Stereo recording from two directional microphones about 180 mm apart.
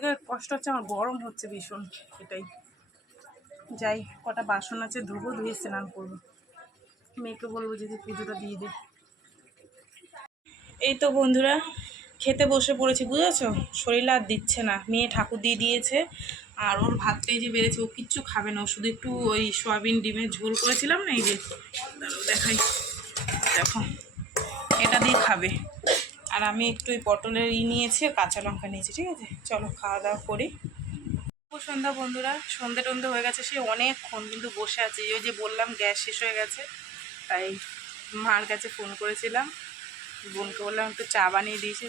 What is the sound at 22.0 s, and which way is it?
Speech, centre (ahead or behind).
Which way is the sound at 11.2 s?
Centre (ahead or behind).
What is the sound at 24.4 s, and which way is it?
Music, 50° left (ahead or behind).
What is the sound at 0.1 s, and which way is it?
Speech, centre (ahead or behind).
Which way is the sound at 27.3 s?
10° right (ahead or behind).